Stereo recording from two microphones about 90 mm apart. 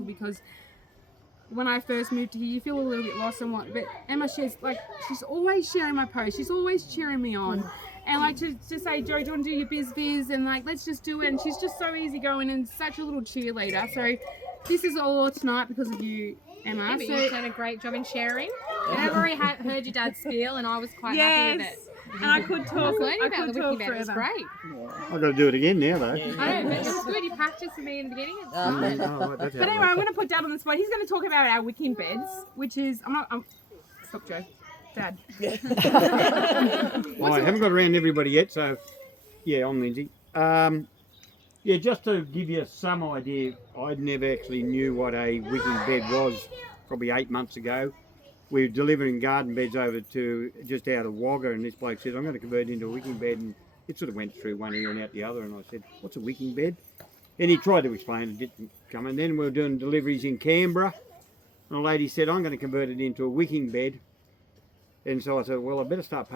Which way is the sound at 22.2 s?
25° left (ahead or behind).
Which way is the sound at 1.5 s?
35° left (ahead or behind).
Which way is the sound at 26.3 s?
20° left (ahead or behind).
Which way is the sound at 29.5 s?
35° left (ahead or behind).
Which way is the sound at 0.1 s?
40° left (ahead or behind).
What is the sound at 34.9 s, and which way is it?
Speech, 30° left (ahead or behind).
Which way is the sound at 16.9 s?
15° left (ahead or behind).